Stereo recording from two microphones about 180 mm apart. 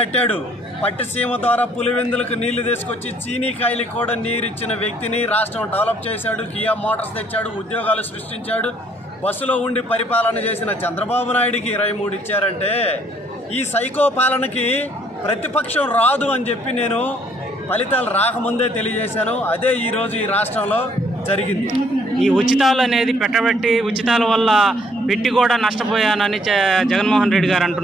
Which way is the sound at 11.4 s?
35° left (ahead or behind).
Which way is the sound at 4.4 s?
35° left (ahead or behind).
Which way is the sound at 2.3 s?
35° left (ahead or behind).